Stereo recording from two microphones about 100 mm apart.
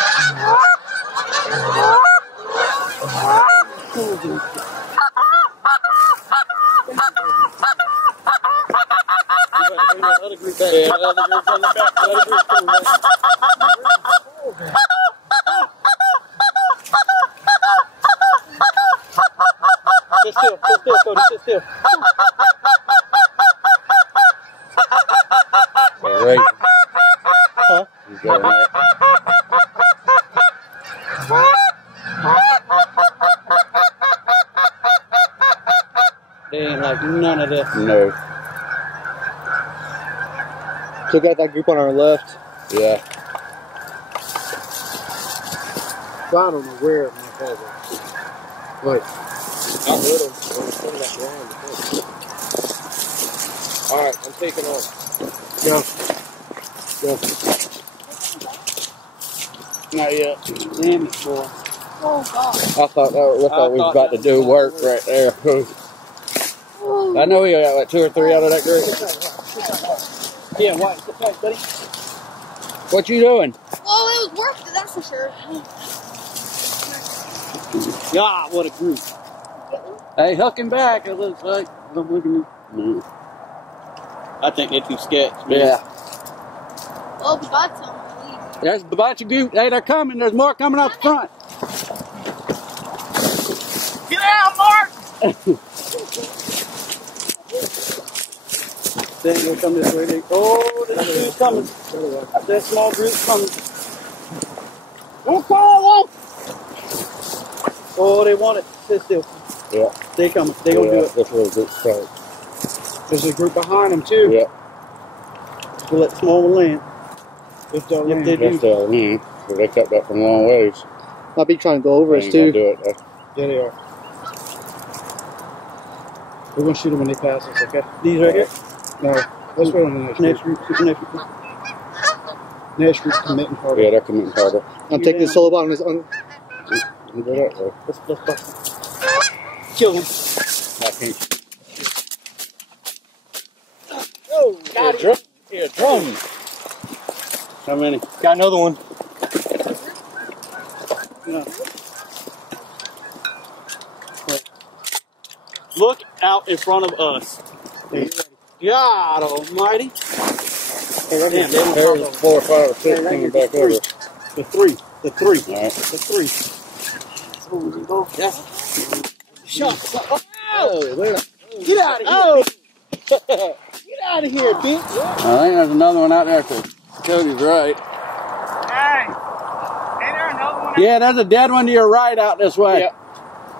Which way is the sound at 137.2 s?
50° left (ahead or behind).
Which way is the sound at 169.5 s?
60° left (ahead or behind).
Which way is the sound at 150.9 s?
55° left (ahead or behind).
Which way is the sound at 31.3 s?
60° left (ahead or behind).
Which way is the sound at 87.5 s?
55° left (ahead or behind).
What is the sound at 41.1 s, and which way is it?
Speech, 45° right (ahead or behind).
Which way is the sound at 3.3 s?
50° left (ahead or behind).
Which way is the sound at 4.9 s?
50° left (ahead or behind).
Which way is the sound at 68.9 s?
35° left (ahead or behind).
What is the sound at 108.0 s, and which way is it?
Speech, 55° left (ahead or behind).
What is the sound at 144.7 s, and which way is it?
Zipper, 60° left (ahead or behind).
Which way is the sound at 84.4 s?
60° left (ahead or behind).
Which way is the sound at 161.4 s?
60° left (ahead or behind).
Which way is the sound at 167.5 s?
65° left (ahead or behind).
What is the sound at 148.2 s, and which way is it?
Speech, 55° right (ahead or behind).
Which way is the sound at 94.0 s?
Centre (ahead or behind).